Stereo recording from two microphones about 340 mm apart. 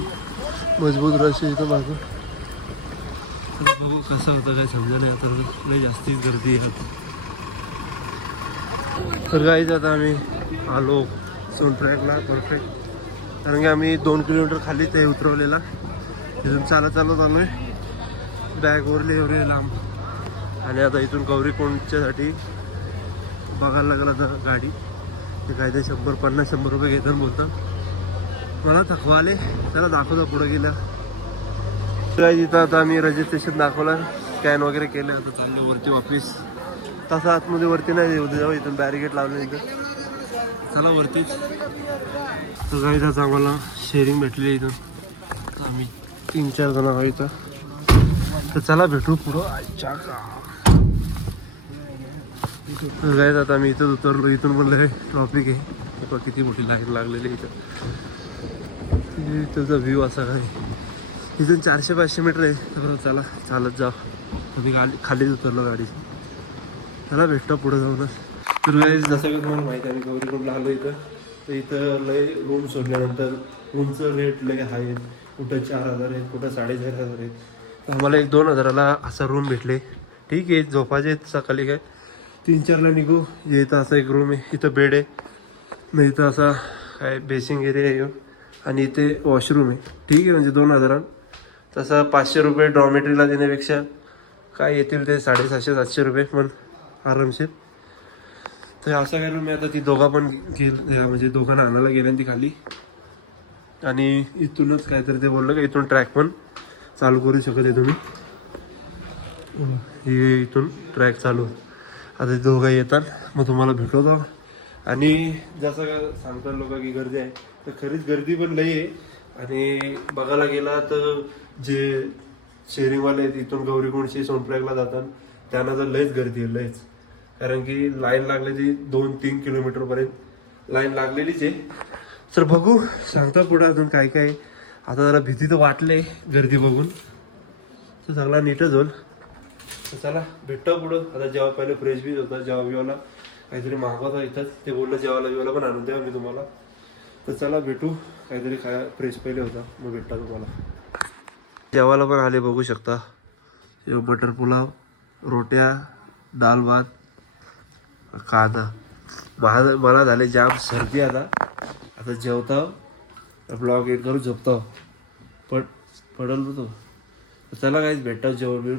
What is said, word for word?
मजबूत रश आहे इथं मागं. बघू कसं होतं काय समजा नाही आता, लय जास्तीच गर्दी आहे. तर गाईज आता आम्ही आलो सोनट्रॅकला परफेक्ट, कारण की आम्ही दोन किलोमीटर खाली ते उतरवलेला. इथून चालत चालत आलो आहे, बॅग ओरली एवढे लांब. आणि आता इथून गौरीकुंडच्यासाठी बघायला लागला तर गाडी ते काय ते शंभर पन्नास शंभर रुपये घेतात बोलतं. मला थकवा आले, त्याला दाखवतो पुढं गेला काय. तिथं आता आम्ही रजिस्ट्रेशन दाखवलं, स्कॅन वगैरे केलं. आता चाललं वरती ऑफिस. तसं आतमध्ये वरती नाही येऊ जाऊ, इथून बॅरिकेड लावलं इथं. चला वरतीच. तर काही त्याचं आम्हाला शेअरिंग भेटली इथं, आम्ही तीन चार जण आहोत इथं. तर चला भेटू पुढं. अच्छा का काय आता आम्ही इथंच उतरलो. इथून म्हणलं ट्रॉफिक आहे, किती मोठी लाईन लागलेली इथं. इथंचा व्ह्यू असा काय, इथून चारशे पाचशे मीटर आहे. तर चला चालत जा. आम्ही गाडी खालीच उतरलो गाडीची. त्याला भेटतो पुढं जाऊनच. तर गाईज जसं की तुम्हाला माहिती आहे, आम्ही गौरीकुंडला आलो इथं. तर इथं लय रूम सोडल्यानंतर रूमचं रेट लय हाय आहेत. कुठं चार हजार आहेत, कुठं साडेचार हजार आहेत. तर आम्हाला एक दोन हजाराला असा रूम भेटले. ठीक आहे, झोपाचे सकाळी काय तीन चारला निघू. इथं असा एक रूम आहे, इथं बेड आहे, मग इथं असा काय बेसिंग एरिया आहे आणि इथे वॉशरूम आहे. ठीक आहे, म्हणजे दोन हजारात. तसं पाचशे रुपये डॉर्मेटरीला देण्यापेक्षा काय येतील ते साडेसातशे सातशे रुपये पण आरामशीर. तर असं काय रूम आहे. आता ती दोघा पण गेल, म्हणजे दोघांना आणायला गेल्या ती खाली. आणि इथूनच काहीतरी ते बोललं का इथून ट्रॅक पण चालू करू शकत आहे तुम्ही. हे इथून ट्रॅक चालू. आता दोघं येतात, मग तुम्हाला भेटवतो. आणि जसं का सांगतात लोक की गर्दी आहे, तर खरीच गर्दी पण लई आहे. आणि बघायला गेला तर जे शेअरिंगवाले आहेत इथून गौरीकुंडशी सोनट्रॅकला जातात त्यांना तर लयच गर्दी आहे, लयच. कारण की लाईन लागलेली दोन तीन किलोमीटरपर्यंत लाईन लागलेलीच आहे. तर बघू सांगता पुढं अजून काय काय. आता जरा भीती तर वाटले गर्दी बघून, तर चांगला नीटच होईल. तर चला भेटतो पुढं. आता जेव्हा पहिले फ्रेश बीज होता, जेव्हा बिवाला काहीतरी मागवता इथंच, ते बोललं जेवायला बिवाला पण आणून द्या मी तुम्हाला. तर चला भेटू. काहीतरी काय फ्रेश पहिले होता, मग भेटता तुम्हाला. जेवायला पण आले बघू शकता. बटर पुलाव, रोट्या, दाल भात, कांदा. मला मला झाले जाम सर्दी. आता आता जेवता ब्लॉग एड करून झोपता पड पडल तो. चला काहीच भेटता जेवण बिवून.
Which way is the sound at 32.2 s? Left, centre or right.
Centre.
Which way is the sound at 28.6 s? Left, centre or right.
Left.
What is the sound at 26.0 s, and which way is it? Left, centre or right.
Speech, left.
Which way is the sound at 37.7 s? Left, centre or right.
Centre.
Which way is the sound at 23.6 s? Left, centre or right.
Left.